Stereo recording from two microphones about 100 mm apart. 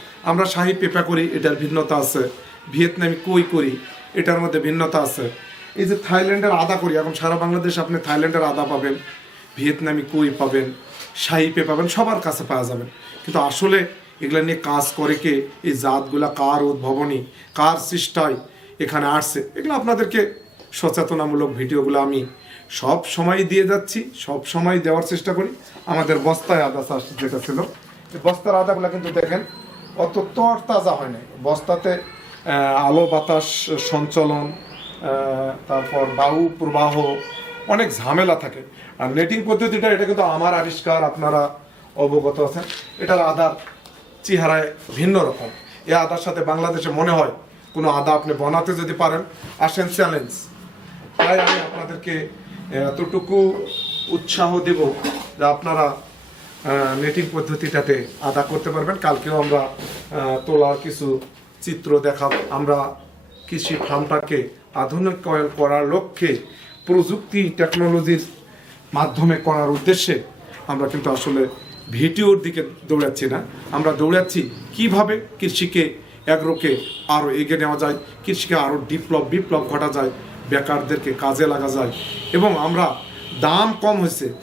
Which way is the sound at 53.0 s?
15° left (ahead or behind).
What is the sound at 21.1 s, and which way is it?
Speech, centre (ahead or behind).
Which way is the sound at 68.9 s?
Centre (ahead or behind).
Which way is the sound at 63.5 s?
10° right (ahead or behind).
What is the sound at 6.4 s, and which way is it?
Speech, centre (ahead or behind).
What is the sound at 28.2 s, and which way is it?
A man's voice, centre (ahead or behind).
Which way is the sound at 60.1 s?
10° left (ahead or behind).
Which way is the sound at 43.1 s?
5° left (ahead or behind).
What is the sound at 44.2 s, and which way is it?
A man's voice, 5° right (ahead or behind).